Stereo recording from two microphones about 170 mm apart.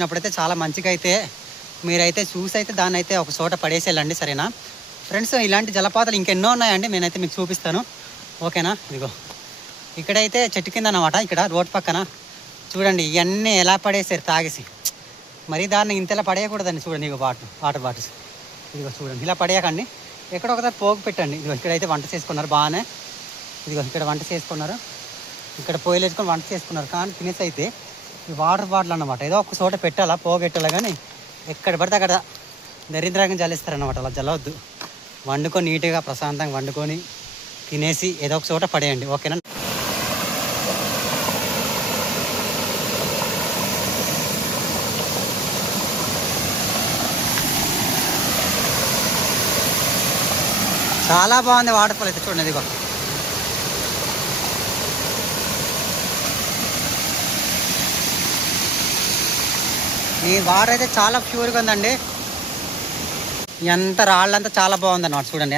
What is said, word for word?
అప్పుడైతే చాలా మంచిగా అయితే మీరైతే చూసి అయితే దాన్ని అయితే ఒక చోట పడేసేయాలండి, సరేనా ఫ్రెండ్స్. ఇలాంటి జలపాతాలు ఇంకెన్నో ఉన్నాయండి, నేనైతే మీకు చూపిస్తాను, ఓకేనా. ఇదిగో ఇక్కడైతే చెట్టు కింద అన్నమాట, ఇక్కడ రోడ్ పక్కన చూడండి ఇవన్నీ ఎలా పడేసారు తాగేసి. మరీ దాన్ని ఇంతలా పడేయకూడదండి, చూడండి ఇగో వాటర్ వాటర్ బాటిల్స్ ఇదిగో చూడండి, ఇలా పడేయకండి. ఎక్కడో ఒకసారి పోగు పెట్టండి. ఇదిగో ఇక్కడైతే వంట చేసుకున్నారు బాగానే, ఇదిగో ఇక్కడ వంట చేసుకున్నారు, ఇక్కడ పొయ్యిలు వేసుకొని వంట చేసుకున్నారు. కానీ తినేసి అయితే ఈ వాటర్ బాటిల్ అన్నమాట ఏదో ఒక చోట పెట్టాలా, పోగెట్టాలా, కానీ ఎక్కడ పడితే అక్కడ దరిద్రంగా జలిస్తారన్నమాట. అలా జలవద్దు, వండుకొని నీట్గా ప్రశాంతంగా వండుకొని తినేసి ఏదో ఒక చోట పడేయండి, ఓకేనా. చాలా బాగుంది వాటర్ ఫాల్ అయితే చూడండి, ఇదిగో ఈ వాటర్ అయితే చాలా ప్యూర్గా ఉందండి. ఎంత రాళ్ళంతా చాలా బాగుంది అన్నమాట చూడండి.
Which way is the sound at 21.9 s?
10° right (ahead or behind).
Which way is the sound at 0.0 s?
Centre (ahead or behind).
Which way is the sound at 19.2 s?
10° right (ahead or behind).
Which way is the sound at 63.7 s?
10° left (ahead or behind).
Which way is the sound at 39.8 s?
Centre (ahead or behind).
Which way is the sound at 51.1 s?
20° left (ahead or behind).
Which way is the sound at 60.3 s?
15° left (ahead or behind).